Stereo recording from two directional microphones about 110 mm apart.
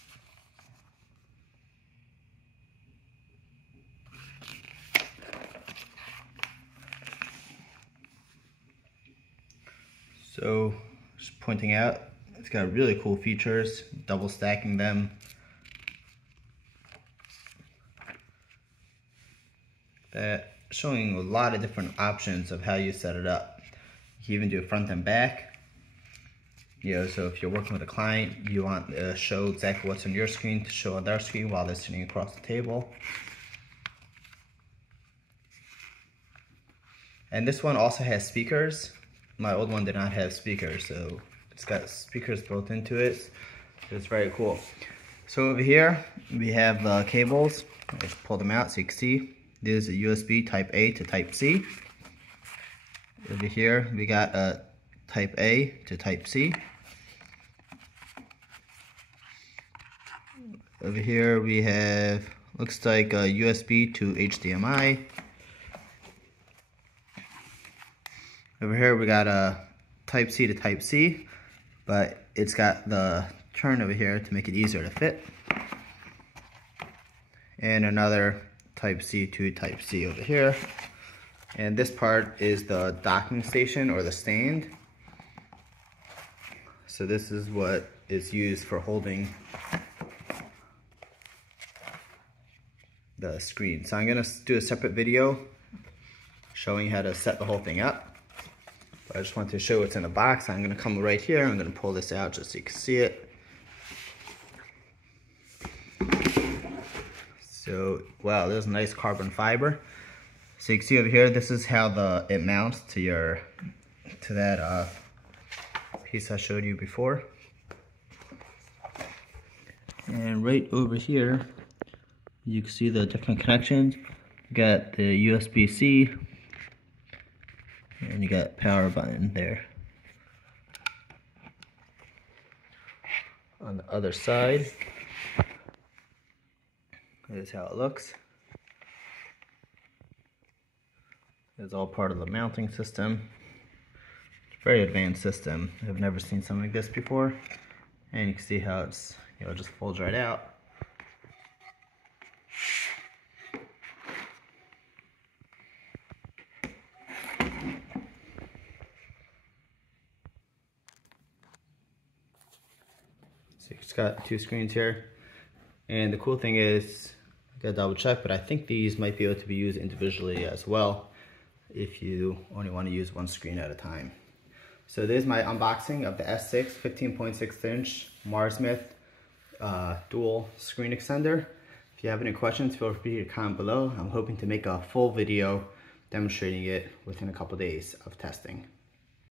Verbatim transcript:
So just pointing out, it's got really cool features, double stacking them. That showing a lot of different options of how you set it up. You can even do front and back. You know, so if you're working with a client, you want to show exactly what's on your screen to show on their screen while they're sitting across the table. And this one also has speakers. My old one did not have speakers, so it's got speakers built into it. So it's very cool. So over here, we have the cables. I'll just pull them out so you can see. This is a U S B type A to type C. Over here, we got a type A to type C. Over here, we have, looks like a U S B to H D M I. Over here we got a type C to type C, but it's got the turn over here to make it easier to fit. And another type C to type C over here. And this part is the docking station or the stand. So this is what is used for holding the screen. So I'm gonna do a separate video showing how to set the whole thing up. I just want to show what's in the box. I'm going to come right here. I'm going to pull this out just so you can see it. So, wow, there's nice carbon fiber. So you can see over here, this is how the it mounts to your to that uh, piece I showed you before. And right over here, you can see the different connections. You got the U S B C. And you got power button there. On the other side, this is how it looks. It's all part of the mounting system. It's a very advanced system. I've never seen something like this before. And you can see how it's, you know, it just folds right out. It's got two screens here, and the cool thing is, I gotta double check, but I think these might be able to be used individually as well if you only want to use one screen at a time. So there's my unboxing of the S six fifteen point six inch Marsmith uh, dual screen extender. If you have any questions, feel free to comment below. I'm hoping to make a full video demonstrating it within a couple days of testing.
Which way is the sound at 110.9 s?
25° left (ahead or behind).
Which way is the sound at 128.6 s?
90° left.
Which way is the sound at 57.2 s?
20° left (ahead or behind).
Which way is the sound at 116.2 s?
30° right (ahead or behind).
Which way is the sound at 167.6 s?
45° left (ahead or behind).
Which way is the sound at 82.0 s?
5° left (ahead or behind).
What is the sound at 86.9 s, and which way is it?
Speech, 30° left (ahead or behind).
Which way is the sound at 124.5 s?
60° left (ahead or behind).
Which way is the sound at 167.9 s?
55° left (ahead or behind).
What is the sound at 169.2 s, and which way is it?
Speech, 30° left (ahead or behind).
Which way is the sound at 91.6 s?
30° left (ahead or behind).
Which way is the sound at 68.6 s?
20° left (ahead or behind).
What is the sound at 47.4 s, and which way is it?
Speech, 25° left (ahead or behind).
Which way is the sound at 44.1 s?
5° right (ahead or behind).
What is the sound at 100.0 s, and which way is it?
Speech, 20° left (ahead or behind).